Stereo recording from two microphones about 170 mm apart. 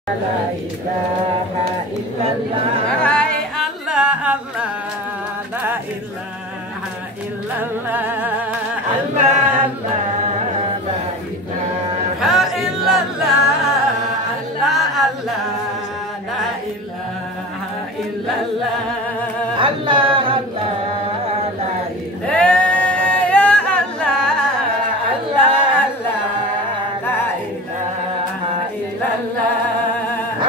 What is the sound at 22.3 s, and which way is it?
Singing, 5° left (ahead or behind).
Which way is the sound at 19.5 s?
30° right (ahead or behind).